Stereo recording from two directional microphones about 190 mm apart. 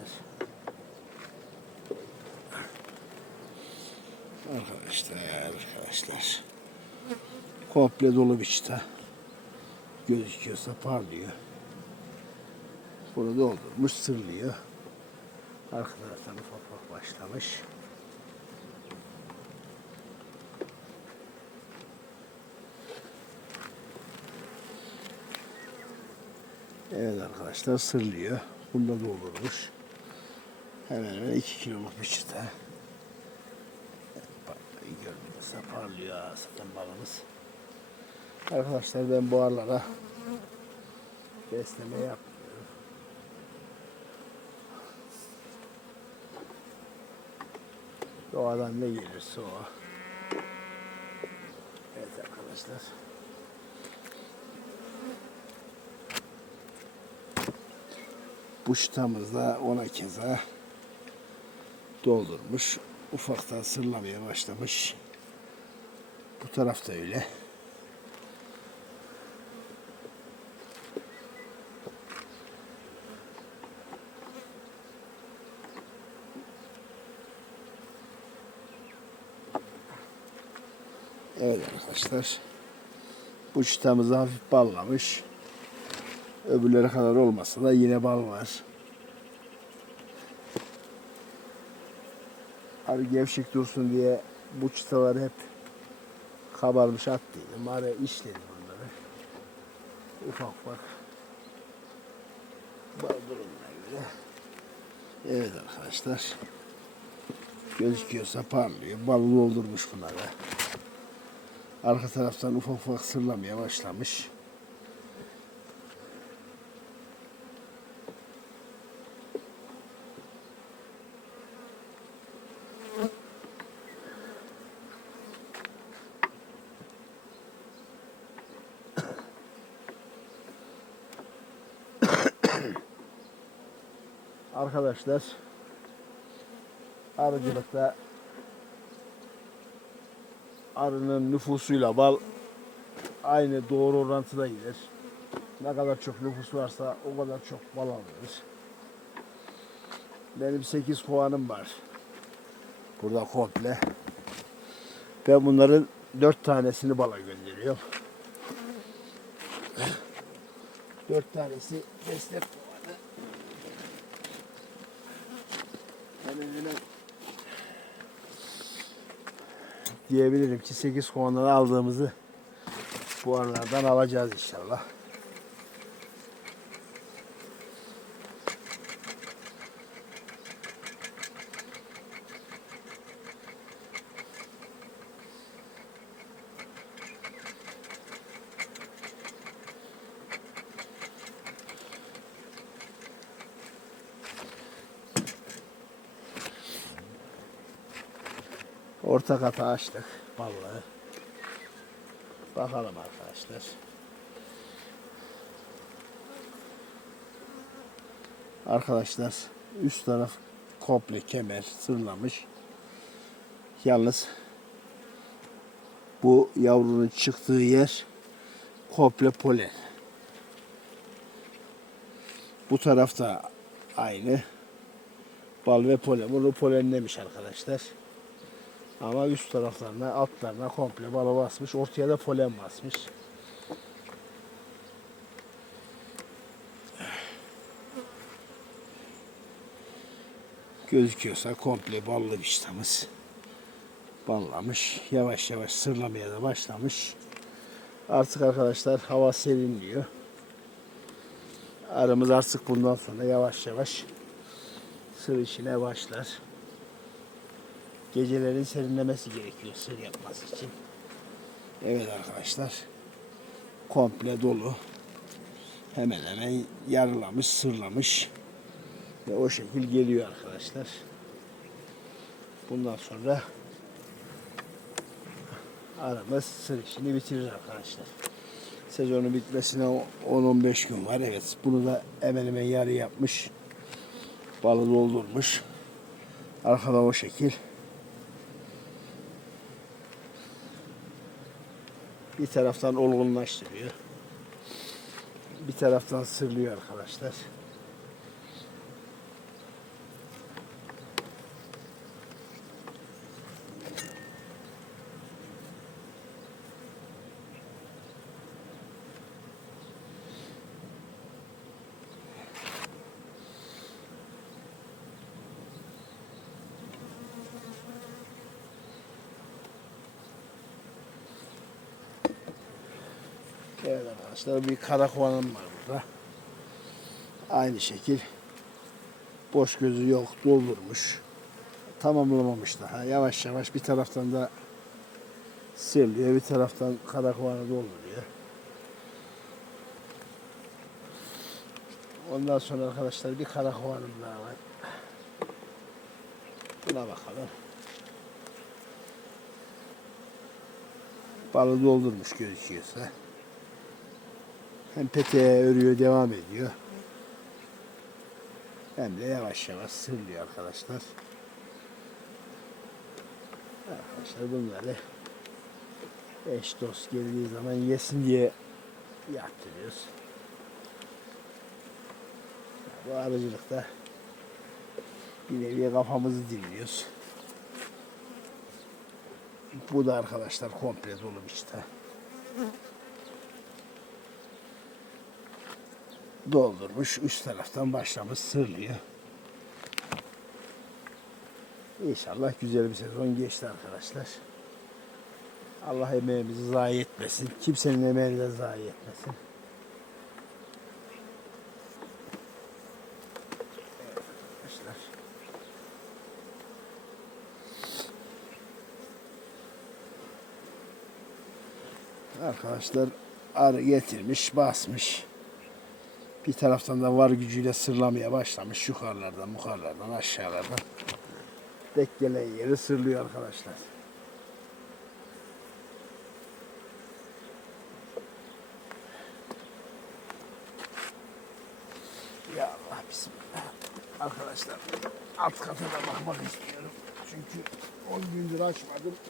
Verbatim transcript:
Arkadaşlar, arkadaşlar. Komple dolu bir çıta. Gözüküyorsa parlıyor. Bunu doldurmuş, sırlıyor. Arka taraftan ufak ufak başlamış. Evet arkadaşlar, sırlıyor. Bunu da doldurmuş. Hemen hemen iki kiloluk bir çıta. Gördüğünüzde parlıyor zaten balımız. Arkadaşlar ben bu arılara besleme yapmıyorum. Doğadan ne gelirse o. Evet arkadaşlar. Bu çıtamızda ona keza doldurmuş. Ufaktan sırlamaya başlamış. Bu taraf da öyle. Evet arkadaşlar. Bu çıtamızı hafif ballamış. Öbürleri kadar olmasa da yine bal var. Abi gevşek dursun diye bu çıtalar hep kabarmış attıydım. Araya işledi bunları. Ufak ufak bal durumuna göre. Evet arkadaşlar. Gözüküyorsa parlıyor. Balı doldurmuş bunları. Arka taraftan ufak ufak sırlamaya başlamış. Arkadaşlar, arıcılıkta arının nüfusuyla bal aynı doğru orantıda gider. Ne kadar çok nüfus varsa o kadar çok bal alırız. Benim sekiz kovanım var. Burada komple. Ben bunların dört tanesini bala gönderiyorum. Dört tanesi beslep kovanı. Hemen diyebilirim ki sekiz kovandan aldığımızı bu aralardan alacağız inşallah. Orta kata açtık vallahi. Bakalım arkadaşlar. Arkadaşlar üst taraf komple kemer sırlamış. Yalnız bu yavrunun çıktığı yer komple polen. Bu tarafta aynı. Bal ve polen. Bunu polenlemiş arkadaşlar. Ama üst taraflarına, altlarına komple balı basmış. Ortaya da polen basmış. Gözüküyorsa komple ballı viştamız. Ballamış. Yavaş yavaş sırlamaya da başlamış. Artık arkadaşlar hava serinliyor. Arımız artık bundan sonra yavaş yavaş sır işine başlar. Gecelerin serinlemesi gerekiyor sır yapması için. Evet arkadaşlar. Komple dolu. Hemen hemen yarılamış, sırlamış. Ve o şekil geliyor arkadaşlar. Bundan sonra aramız sır işini bitirir arkadaşlar. Sezonun bitmesine on on beş gün var. Evet, bunu da hemen hemen yarı yapmış. Balı doldurmuş. Arkada o şekil. Bir taraftan olgunlaştırıyor. Bir taraftan sırlıyor arkadaşlar. Evet arkadaşlar, bir karakovanım var burada. Aynı şekil boş gözü yok, doldurmuş. Tamamlamamış daha. Yavaş yavaş bir taraftan da sirliyor, bir taraftan karakovanı dolduruyor. Ondan sonra arkadaşlar bir karakovanım daha var. Buna bakalım. Balı doldurmuş gözüküyorsa. Hem peteğe örüyor, devam ediyor. Hem de yavaş yavaş sırlıyor arkadaşlar. Arkadaşlar bunları eş dost geldiği zaman yesin diye yaptırıyoruz. Bu arıcılıkta bir nevi kafamızı dinliyoruz. Bu da arkadaşlar komple dolu işte. Doldurmuş, üst taraftan başlamış, sırlıyor. İnşallah güzel bir sezon geçti arkadaşlar. Allah emeğimizi zayi etmesin. Kimsenin emeğini de zayi etmesin. Evet arkadaşlar. Arkadaşlar arı getirmiş, basmış. Bir taraftan da var gücüyle sırlamaya başlamış. Yukarılardan, yukarılardan, aşağılardan. Dek gelen yeri sırlıyor arkadaşlar. Ya Allah, bismillah. Arkadaşlar alt kata da bakmak istiyorum. Çünkü on gündür açmadım.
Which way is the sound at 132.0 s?
Centre (ahead or behind).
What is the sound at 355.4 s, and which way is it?
Speech, 20° right (ahead or behind).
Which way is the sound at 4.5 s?
35° right (ahead or behind).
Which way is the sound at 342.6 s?
Centre (ahead or behind).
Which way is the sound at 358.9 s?
20° right (ahead or behind).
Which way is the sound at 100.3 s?
10° right (ahead or behind).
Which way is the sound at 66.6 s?
25° right (ahead or behind).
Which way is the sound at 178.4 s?
10° right (ahead or behind).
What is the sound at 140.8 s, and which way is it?
Speech, 5° left (ahead or behind).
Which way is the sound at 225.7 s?
30° right (ahead or behind).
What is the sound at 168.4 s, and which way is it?
Insect, 20° right (ahead or behind).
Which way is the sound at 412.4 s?
25° right (ahead or behind).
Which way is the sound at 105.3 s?
25° right (ahead or behind).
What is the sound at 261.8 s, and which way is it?
A man's voice, 30° right (ahead or behind).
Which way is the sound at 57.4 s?
15° left (ahead or behind).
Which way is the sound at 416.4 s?
25° right (ahead or behind).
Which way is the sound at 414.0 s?
20° right (ahead or behind).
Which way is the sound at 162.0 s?
35° right (ahead or behind).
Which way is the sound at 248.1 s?
5° right (ahead or behind).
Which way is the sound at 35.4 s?
15° right (ahead or behind).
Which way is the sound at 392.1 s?
15° right (ahead or behind).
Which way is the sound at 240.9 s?
25° right (ahead or behind).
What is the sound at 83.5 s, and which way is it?
Speech, 20° right (ahead or behind).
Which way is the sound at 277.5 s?
5° left (ahead or behind).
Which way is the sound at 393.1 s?
10° right (ahead or behind).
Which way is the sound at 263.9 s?
25° right (ahead or behind).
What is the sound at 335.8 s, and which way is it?
Speech, 20° right (ahead or behind).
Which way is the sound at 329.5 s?
25° right (ahead or behind).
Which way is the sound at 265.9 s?
30° right (ahead or behind).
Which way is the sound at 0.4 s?
5° left (ahead or behind).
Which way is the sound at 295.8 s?
10° right (ahead or behind).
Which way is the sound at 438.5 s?
45° right (ahead or behind).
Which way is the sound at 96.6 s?
20° right (ahead or behind).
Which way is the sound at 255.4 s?
Centre (ahead or behind).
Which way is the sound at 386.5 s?
20° right (ahead or behind).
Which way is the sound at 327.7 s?
25° right (ahead or behind).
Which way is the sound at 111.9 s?
25° right (ahead or behind).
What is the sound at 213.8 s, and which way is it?
Speech, 25° right (ahead or behind).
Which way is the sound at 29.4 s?
Centre (ahead or behind).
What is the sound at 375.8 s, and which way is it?
Speech, 5° right (ahead or behind).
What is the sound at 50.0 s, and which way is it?
Sheep, 70° left (ahead or behind).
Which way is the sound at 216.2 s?
20° right (ahead or behind).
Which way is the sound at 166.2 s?
25° right (ahead or behind).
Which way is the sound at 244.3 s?
25° right (ahead or behind).